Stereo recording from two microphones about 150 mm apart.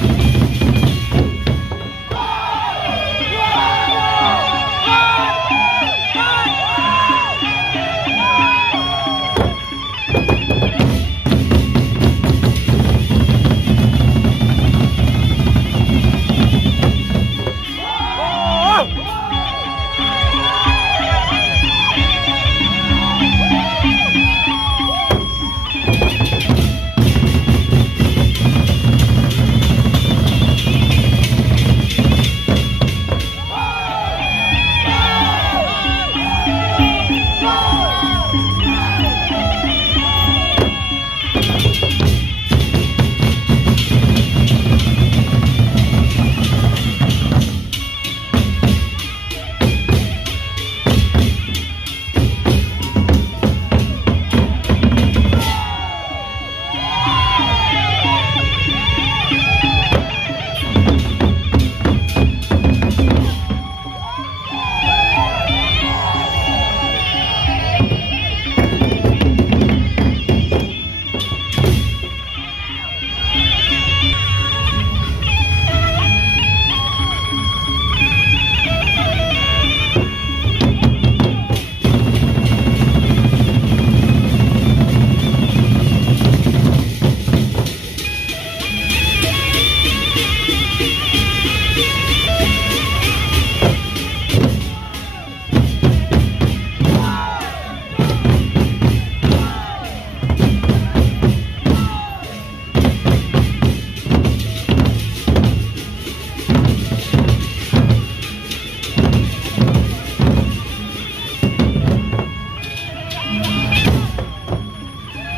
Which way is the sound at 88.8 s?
10° right (ahead or behind).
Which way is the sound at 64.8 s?
Centre (ahead or behind).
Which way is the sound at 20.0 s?
5° right (ahead or behind).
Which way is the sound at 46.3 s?
Centre (ahead or behind).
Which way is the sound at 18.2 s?
10° right (ahead or behind).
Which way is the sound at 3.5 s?
5° left (ahead or behind).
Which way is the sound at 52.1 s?
10° left (ahead or behind).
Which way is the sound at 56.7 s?
5° left (ahead or behind).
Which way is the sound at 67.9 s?
70° left (ahead or behind).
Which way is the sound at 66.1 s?
55° left (ahead or behind).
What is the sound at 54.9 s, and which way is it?
Drum, 5° left (ahead or behind).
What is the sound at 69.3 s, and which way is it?
Music, 55° left (ahead or behind).